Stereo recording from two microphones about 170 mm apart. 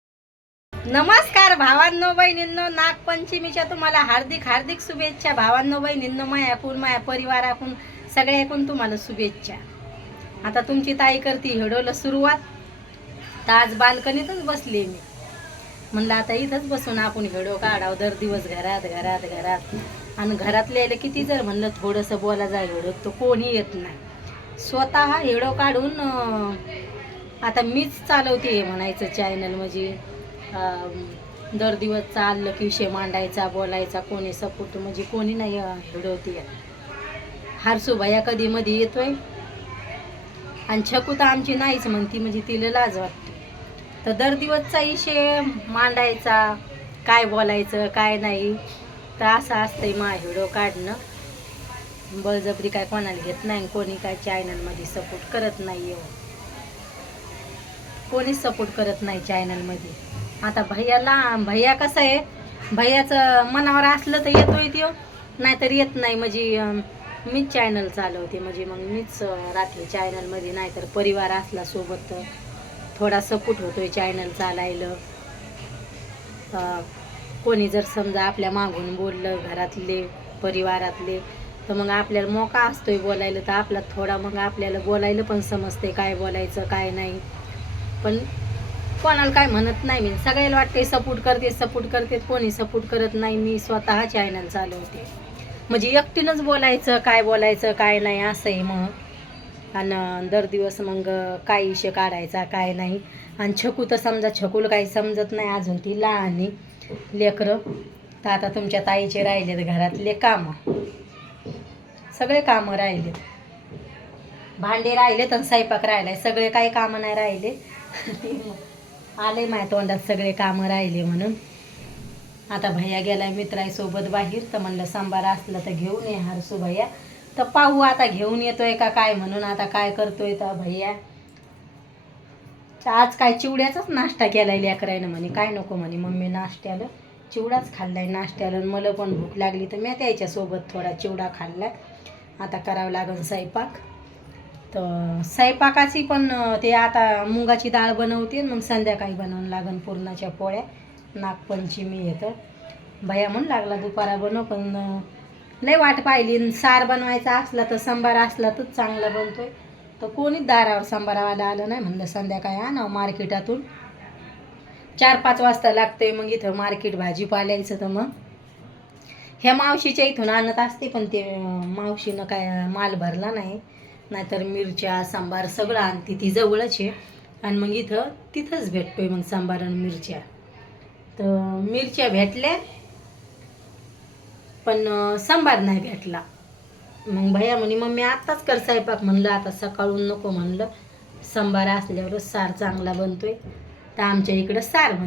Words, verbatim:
नमस्कार भावांनो बहिणींनो, नागपंचमीच्या तुम्हाला हार्दिक हार्दिक शुभेच्छा. भावांनो बहिणींनो, मायाकून माया परिवाराकून सगळ्याकून तुम्हाला शुभेच्छा. आता तुमची ताई करते व्हिडिओला सुरुवात. तर आज बाल्कनीतच बसले मी. म्हणलं आता इथंच बसून आपण व्हिडिओ काढावं दर दिवस घरात घरात घरात. आणि घरातले किती जर म्हणलं थोडंसं बोला जाय व्हिडिओ तर कोणी येत नाही. स्वतः व्हिडिओ काढून आता मीच चालवते म्हणायचं चॅनल. म्हणजे दर दिवस चाललं की विषय मांडायचा बोलायचा, कोणी सपोर्ट म्हणजे कोणी नाही व्हिडिओ. हारसू भैया कधी मध्ये येतोय आणि छकू तर आमची नाहीच म्हणती, म्हणजे तिला लाज वाटते. तर दर दिवसचा विषय मांडायचा, काय बोलायचं काय नाही. तर असं असतंय मा व्हिडिओ काढणं. बळजबरी काय कोणाला घेत नाही, कोणी काय चॅनलमध्ये सपोर्ट करत नाही. कोणीच सपोर्ट करत नाही चॅनलमध्ये. आता भैयाला भैया कसं आहे, भैयाचं मनावर असलं तर येतोय तो, नाहीतर येत नाही. म्हणजे मीच चॅनल चालवते, म्हणजे मग मीच राहते चॅनलमध्ये. नाहीतर परिवार असला सोबत थोडा सपोर्ट होतोय चॅनल चालायला. कोणी जर समजा आपल्या मागून बोललं घरातले परिवारातले तर मग आपल्याला मोका असतोय बोलायला. तर आपला थोडा मग आपल्याला बोलायला पण समजते काय बोलायचं काय नाही. पण कोणाला काय म्हणत नाही मी. सगळ्याला वाटते सपोर्ट करते सपोर्ट करते, कोणी सपोर्ट करत नाही. मी स्वतः चॅनल चालवते, म्हणजे एकटीनंच बोलायचं काय बोलायचं काय नाही असं आहे मग. आणि दर दिवस मग काय विषय काढायचा काय नाही. आणि छकू तर समजा छकूला काही समजत नाही अजून, ती लहान लेकरं. तर आता तुमच्या ताईचे राहिलेत घरातले कामं, सगळे कामं राहिलेत. भांडे राहिलेत आणि स्वयंपाक राहिलाय, सगळे काही कामं नाही राहिले. आले माझ्या तोंडात सगळे कामं राहिले म्हणून. आता भैया गेलाय मित्रासोबत बाहेर. तर म्हणलं सांबार असलं तर घेऊन ये हरसू भैया. तर पाहू आता घेऊन येतोय का काय म्हणून. आता काय करतोय तर भैया आज काय चिवड्याचाच नाश्ता केलाय लेकरायनं. म्हणे काय नको म्हणे मम्मी नाश्त्याला, चिवडाच खाल्लाय नाश्त्याला. मला पण भूक लागली तर मी त्याच्यासोबत थोडा चिवडा खाल्लाय. आता करावं लागेल स्वयंपाक. तर स्वयंपाकाची पण ते आता मुगाची डाळ बनवते, मग संध्याकाळी बनवून लागन पुरणाच्या पोळ्या. नागपंचमी येतं. भैया म्हणून लागला दुपारा बनव, पण लय वाट पाहिली. सार बनवायचा असला तर सांबार असला तर चांगला बनतोय. तर कोणीच दारावर सांबारावाला आलं नाही. म्हणलं संध्याकाळी आणा मार्केटातून. चार पाच वाजता लागतंय मग इथं मार्केट भाजीपाल्याचं. तर मग ह्या मावशीच्या इथून आणत असते, पण ते मावशीनं काय माल भरला नाही. नाहीतर मिरच्या सांबार सगळं आणते ती, जवळच आहे. आणि मग इथं तिथंच भेटतोय मग सांबार आणि मिरच्या. तर मिरच्या भेटल्या पण सांबार नाही भेटला. मग भैया म्हणे मम्मी आत्ताच कर स्वयंपाक. म्हणलं आता सकाळून नको, म्हणलं सांबार असल्यावरच सार चांगला बनतोय. तर आमच्या इकडं सार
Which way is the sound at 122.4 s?
5° left (ahead or behind).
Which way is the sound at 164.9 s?
25° left (ahead or behind).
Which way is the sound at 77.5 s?
15° left (ahead or behind).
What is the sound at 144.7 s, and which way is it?
A woman's voice, 15° left (ahead or behind).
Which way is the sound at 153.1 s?
15° left (ahead or behind).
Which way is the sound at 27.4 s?
15° left (ahead or behind).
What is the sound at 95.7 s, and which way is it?
A woman's voice, 15° left (ahead or behind).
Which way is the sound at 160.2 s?
25° left (ahead or behind).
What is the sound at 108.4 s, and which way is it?
A woman's voice, 10° left (ahead or behind).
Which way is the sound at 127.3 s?
10° left (ahead or behind).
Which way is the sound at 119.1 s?
15° left (ahead or behind).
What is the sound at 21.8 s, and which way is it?
A woman's voice, 5° left (ahead or behind).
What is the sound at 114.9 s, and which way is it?
A woman's voice, 15° left (ahead or behind).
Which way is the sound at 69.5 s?
15° left (ahead or behind).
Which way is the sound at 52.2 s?
10° left (ahead or behind).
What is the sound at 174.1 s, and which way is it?
Speech, 20° left (ahead or behind).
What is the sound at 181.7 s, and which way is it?
Speech, 10° left (ahead or behind).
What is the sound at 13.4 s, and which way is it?
A woman's voice, 15° left (ahead or behind).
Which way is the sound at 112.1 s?
10° left (ahead or behind).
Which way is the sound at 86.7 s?
15° left (ahead or behind).